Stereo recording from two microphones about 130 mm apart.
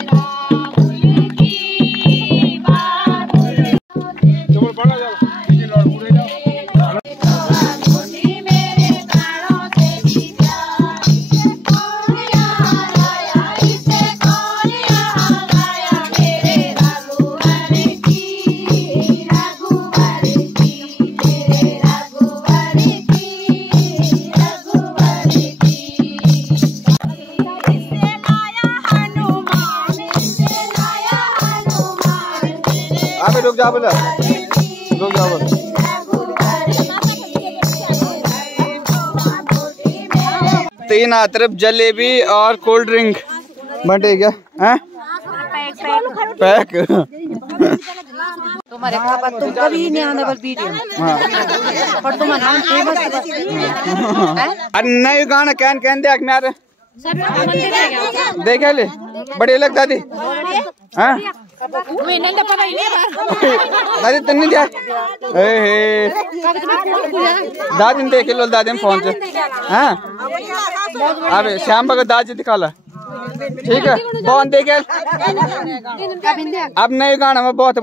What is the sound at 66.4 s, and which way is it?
Speech, 80° right.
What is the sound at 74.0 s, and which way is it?
Speech, 45° left (ahead or behind).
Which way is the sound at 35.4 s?
30° left (ahead or behind).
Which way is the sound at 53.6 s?
5° right (ahead or behind).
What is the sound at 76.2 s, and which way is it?
Speech, 10° left (ahead or behind).